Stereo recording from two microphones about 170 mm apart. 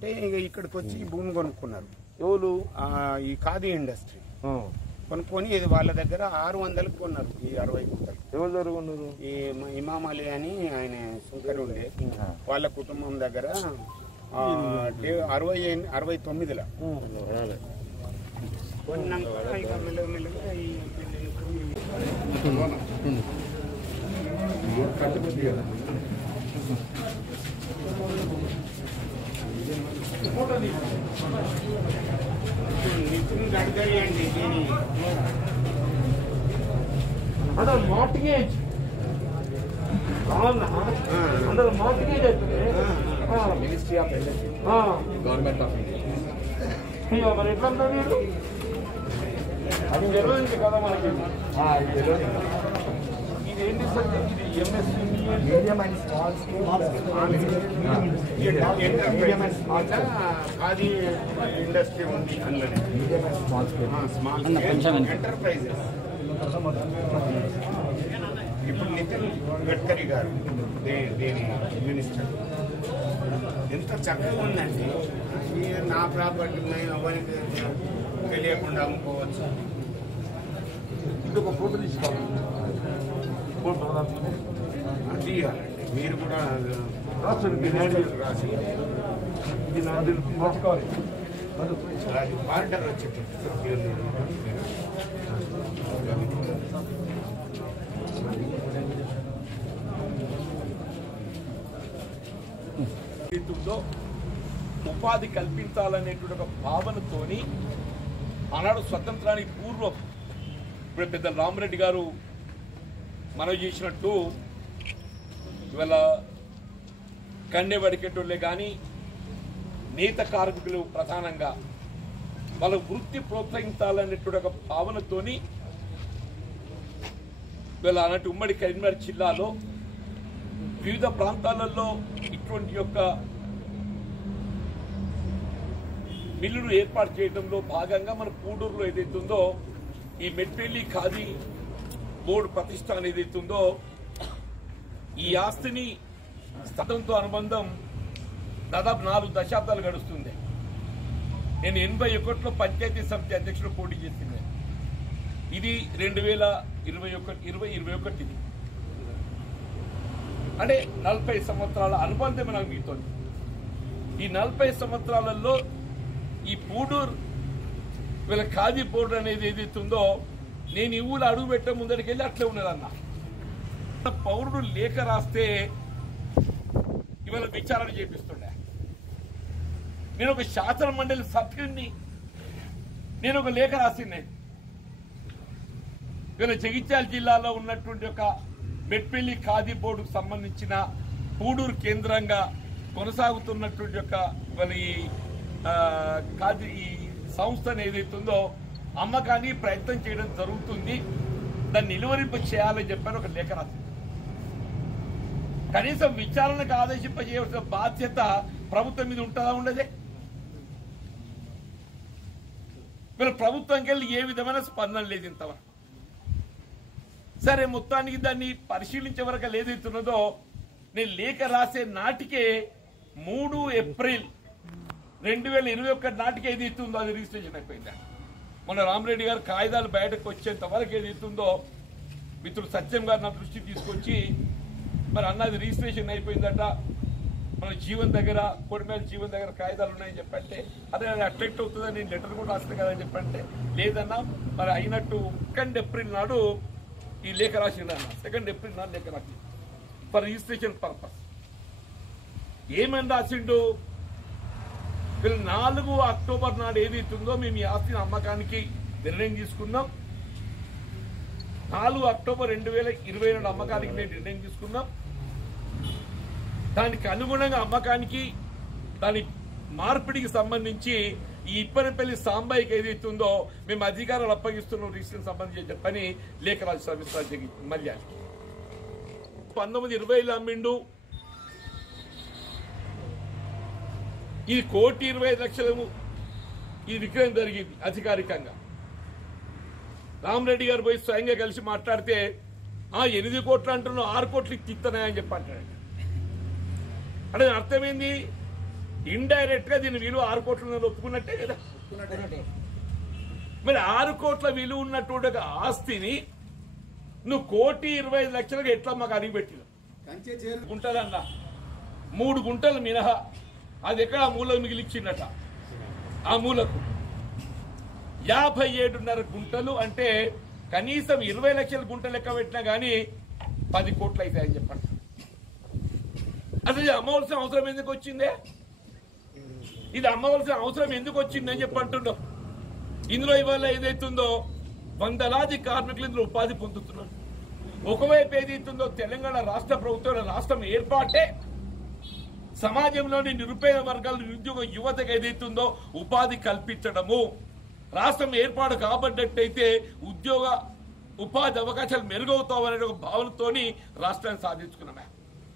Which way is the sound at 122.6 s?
5° right (ahead or behind).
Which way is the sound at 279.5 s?
5° right (ahead or behind).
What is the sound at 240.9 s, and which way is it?
Speech, 5° right (ahead or behind).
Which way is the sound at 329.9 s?
Centre (ahead or behind).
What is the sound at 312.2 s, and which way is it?
A man's voice, 5° right (ahead or behind).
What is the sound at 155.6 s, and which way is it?
Speech, 5° right (ahead or behind).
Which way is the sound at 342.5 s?
Centre (ahead or behind).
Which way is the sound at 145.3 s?
10° right (ahead or behind).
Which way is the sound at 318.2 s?
Centre (ahead or behind).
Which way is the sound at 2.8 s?
20° right (ahead or behind).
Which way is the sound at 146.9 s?
10° right (ahead or behind).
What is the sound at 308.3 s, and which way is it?
A man's voice, 5° right (ahead or behind).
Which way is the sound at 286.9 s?
Centre (ahead or behind).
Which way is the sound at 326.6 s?
5° right (ahead or behind).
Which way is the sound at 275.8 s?
5° right (ahead or behind).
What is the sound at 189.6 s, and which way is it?
A man's voice, 5° right (ahead or behind).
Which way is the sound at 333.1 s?
Centre (ahead or behind).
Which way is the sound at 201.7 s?
5° right (ahead or behind).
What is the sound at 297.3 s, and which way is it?
A man's voice, 10° right (ahead or behind).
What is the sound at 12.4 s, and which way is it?
Speech, 20° right (ahead or behind).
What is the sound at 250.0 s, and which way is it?
Speech, 5° right (ahead or behind).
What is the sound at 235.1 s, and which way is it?
A man's voice, 5° right (ahead or behind).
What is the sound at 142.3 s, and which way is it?
Speech, 10° right (ahead or behind).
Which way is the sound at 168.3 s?
5° right (ahead or behind).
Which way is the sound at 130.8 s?
5° right (ahead or behind).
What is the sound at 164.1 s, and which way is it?
Speech, 5° right (ahead or behind).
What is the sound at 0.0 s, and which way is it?
Speech, 20° right (ahead or behind).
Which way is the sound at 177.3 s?
Centre (ahead or behind).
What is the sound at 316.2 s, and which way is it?
A man's voice, 5° right (ahead or behind).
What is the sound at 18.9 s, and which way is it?
Speech, centre (ahead or behind).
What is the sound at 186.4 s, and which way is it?
A man's voice, 5° right (ahead or behind).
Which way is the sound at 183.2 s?
5° right (ahead or behind).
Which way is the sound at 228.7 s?
5° right (ahead or behind).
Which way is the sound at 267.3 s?
5° right (ahead or behind).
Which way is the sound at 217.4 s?
Centre (ahead or behind).